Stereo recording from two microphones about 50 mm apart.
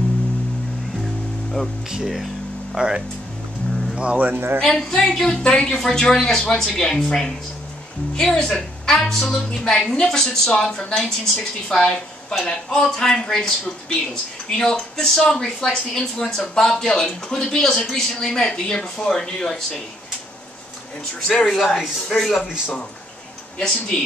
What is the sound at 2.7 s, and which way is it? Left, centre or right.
Speech, centre.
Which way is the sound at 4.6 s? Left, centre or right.
Centre.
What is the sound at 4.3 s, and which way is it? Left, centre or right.
A man's voice, right.